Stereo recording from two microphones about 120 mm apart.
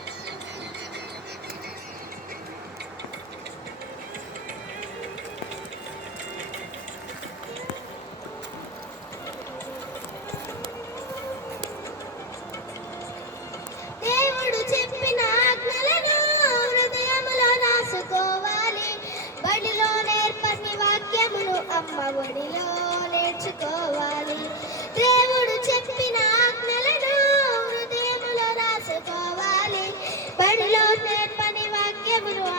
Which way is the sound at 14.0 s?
20° left (ahead or behind).